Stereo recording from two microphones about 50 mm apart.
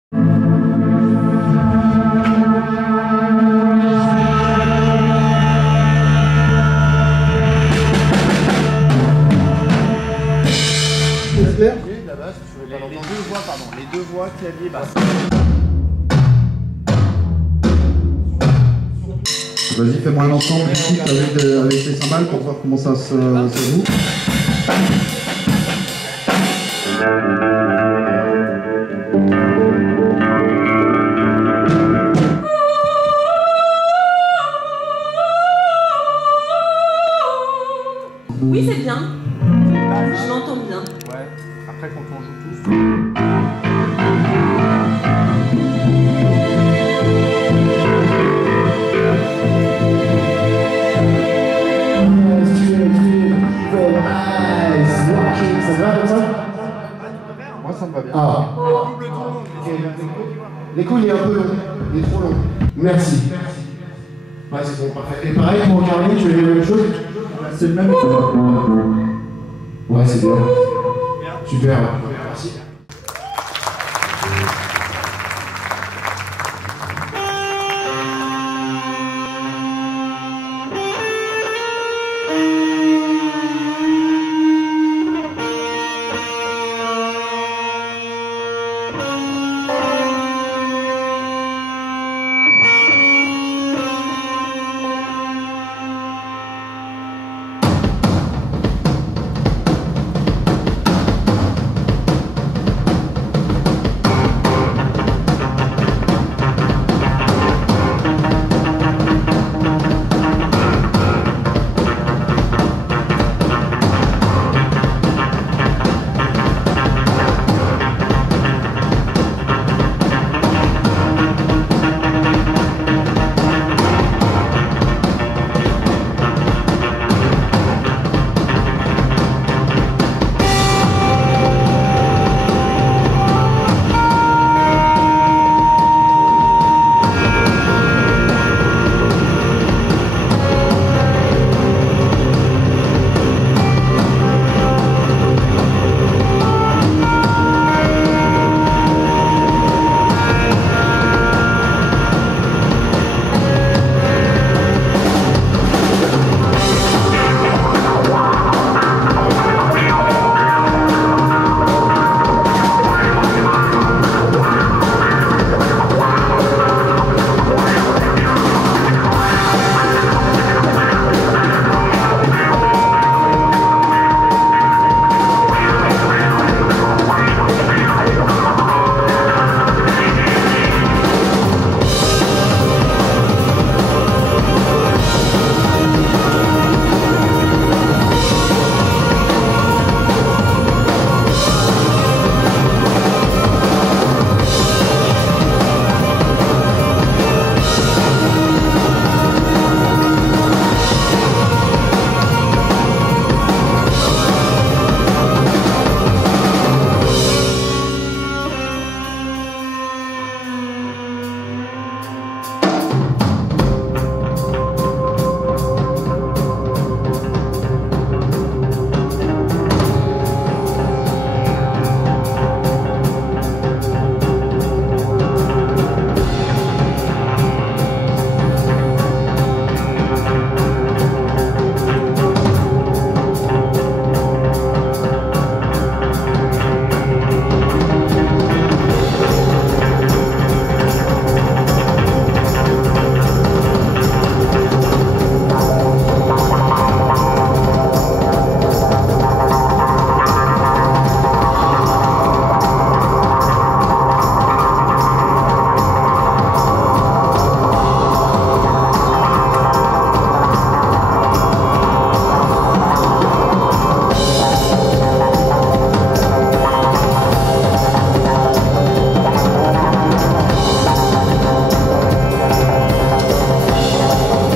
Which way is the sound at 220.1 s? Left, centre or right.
Left.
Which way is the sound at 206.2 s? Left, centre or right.
Centre.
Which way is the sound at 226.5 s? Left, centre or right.
Centre.